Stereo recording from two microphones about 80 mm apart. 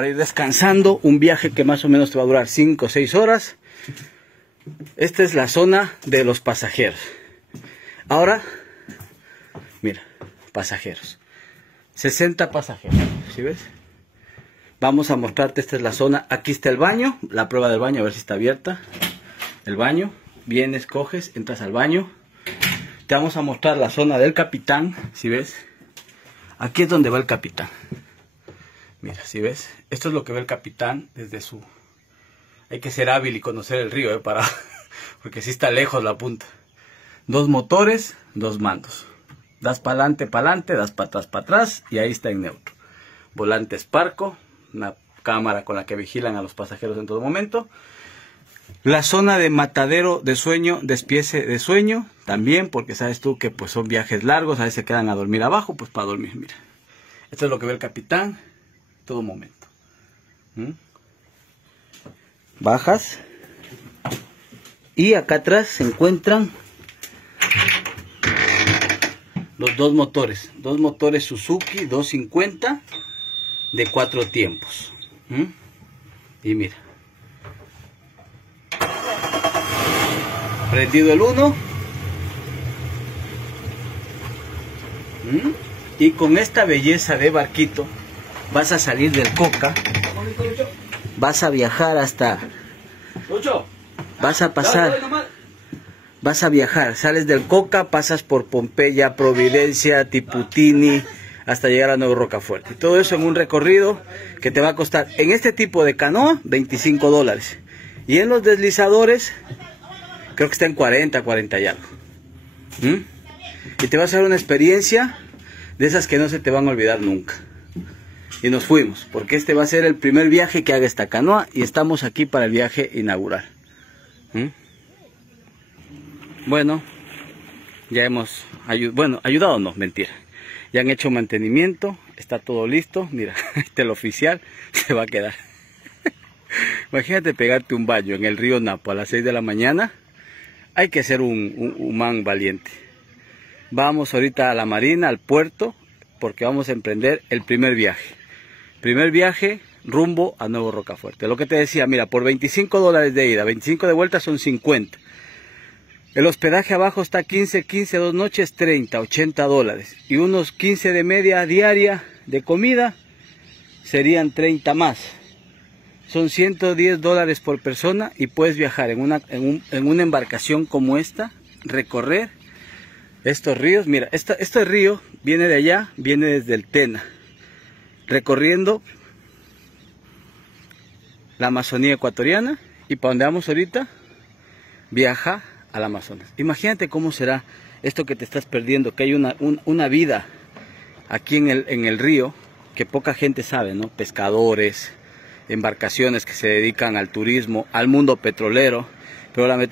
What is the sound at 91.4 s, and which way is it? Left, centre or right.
Speech, left.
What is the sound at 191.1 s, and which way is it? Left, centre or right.
Speech, left.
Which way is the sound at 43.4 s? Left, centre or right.
Centre.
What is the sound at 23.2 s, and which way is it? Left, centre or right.
Speech, left.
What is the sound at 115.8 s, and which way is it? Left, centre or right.
Speech, left.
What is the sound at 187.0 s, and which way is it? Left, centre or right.
Speech, left.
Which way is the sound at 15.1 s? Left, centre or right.
Left.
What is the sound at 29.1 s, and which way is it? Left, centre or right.
Speech, centre.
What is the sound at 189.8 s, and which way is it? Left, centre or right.
Speech, left.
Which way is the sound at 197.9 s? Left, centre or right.
Left.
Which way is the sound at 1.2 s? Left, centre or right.
Left.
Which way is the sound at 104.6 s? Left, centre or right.
Left.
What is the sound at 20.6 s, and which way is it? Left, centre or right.
Speech, left.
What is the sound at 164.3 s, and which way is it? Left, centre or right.
Speech, left.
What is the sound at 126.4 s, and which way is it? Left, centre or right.
A man's voice, left.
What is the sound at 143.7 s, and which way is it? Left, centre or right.
Speech, left.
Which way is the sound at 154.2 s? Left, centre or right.
Left.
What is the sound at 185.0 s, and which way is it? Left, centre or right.
Speech, left.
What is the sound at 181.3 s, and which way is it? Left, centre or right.
Speech, left.